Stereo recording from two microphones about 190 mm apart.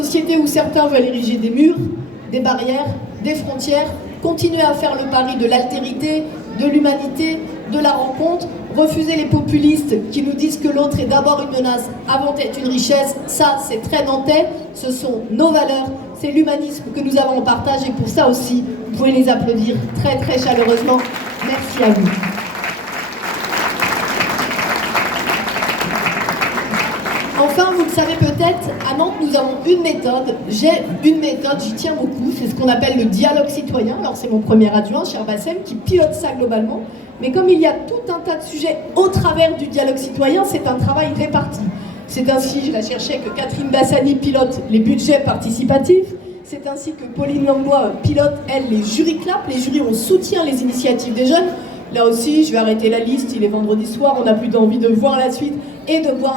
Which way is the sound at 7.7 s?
45° left (ahead or behind).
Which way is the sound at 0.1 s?
45° left (ahead or behind).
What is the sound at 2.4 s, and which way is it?
A woman's voice, 45° left (ahead or behind).